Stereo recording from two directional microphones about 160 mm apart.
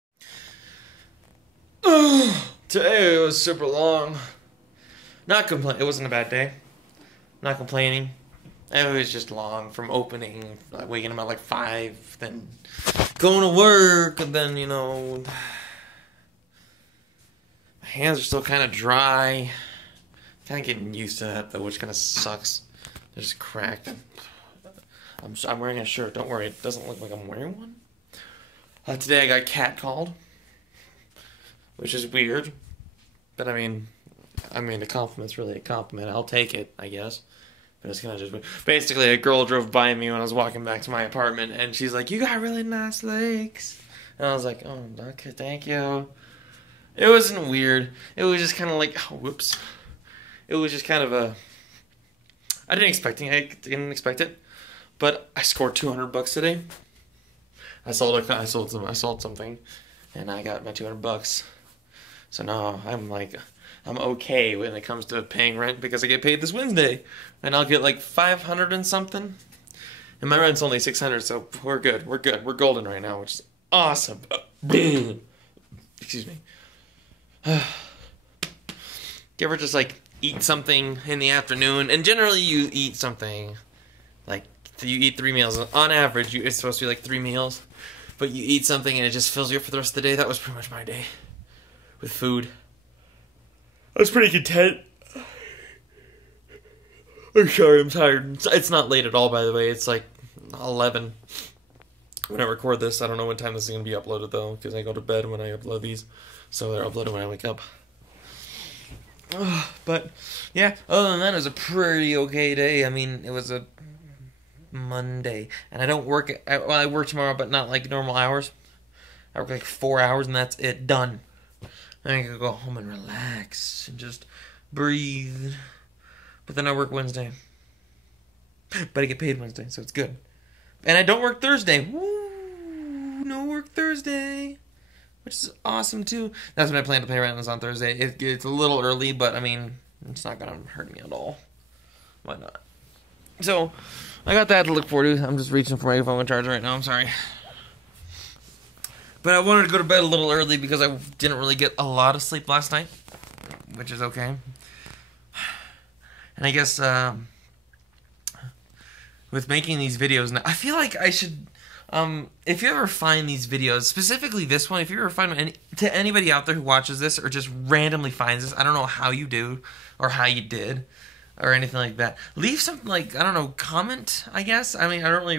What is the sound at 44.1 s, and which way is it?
Speech, 15° right (ahead or behind).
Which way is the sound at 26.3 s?
15° right (ahead or behind).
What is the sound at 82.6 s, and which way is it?
Speech, 10° right (ahead or behind).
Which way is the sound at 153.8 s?
15° right (ahead or behind).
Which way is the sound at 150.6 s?
25° right (ahead or behind).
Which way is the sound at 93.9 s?
20° right (ahead or behind).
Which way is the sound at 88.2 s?
20° right (ahead or behind).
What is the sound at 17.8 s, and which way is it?
Speech, 20° right (ahead or behind).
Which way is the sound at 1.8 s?
15° right (ahead or behind).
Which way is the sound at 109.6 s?
10° right (ahead or behind).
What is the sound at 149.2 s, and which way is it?
A man's voice, 25° right (ahead or behind).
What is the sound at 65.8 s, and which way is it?
Speech, 15° right (ahead or behind).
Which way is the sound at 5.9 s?
Centre (ahead or behind).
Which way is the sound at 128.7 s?
10° right (ahead or behind).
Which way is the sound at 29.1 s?
20° right (ahead or behind).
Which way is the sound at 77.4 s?
10° right (ahead or behind).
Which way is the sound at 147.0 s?
20° right (ahead or behind).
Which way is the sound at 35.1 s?
55° right (ahead or behind).